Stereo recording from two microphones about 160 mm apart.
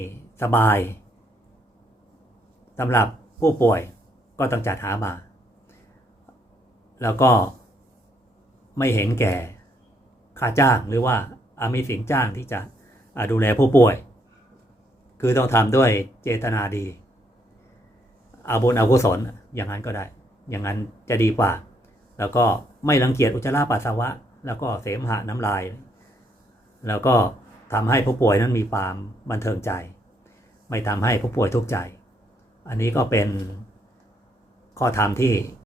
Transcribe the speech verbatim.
สบายสำหรับผู้ป่วยก็ต้องจัดหามาแล้วก็ไม่เห็นแก่ค่าจ้างหรือว่าอามีสินจ้างที่จะดูแลผู้ป่วยคือต้องทำด้วยเจตนาดีอาบุญอากุศลอย่างนั้นก็ได้อย่างนั้นจะดีกว่าแล้วก็ไม่รังเกียจอุจจาระปัสสาวะแล้วก็เสมหะน้ำลายแล้วก็ทำให้ผู้ป่วยนั้นมีความบันเทิงใจไม่ทำให้ผู้ป่วยทุกข์ใจอันนี้ก็เป็นข้อธรรมที่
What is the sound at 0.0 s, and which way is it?
Speech, 15° left (ahead or behind).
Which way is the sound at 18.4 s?
15° left (ahead or behind).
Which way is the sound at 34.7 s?
15° left (ahead or behind).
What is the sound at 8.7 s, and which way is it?
Speech, 15° left (ahead or behind).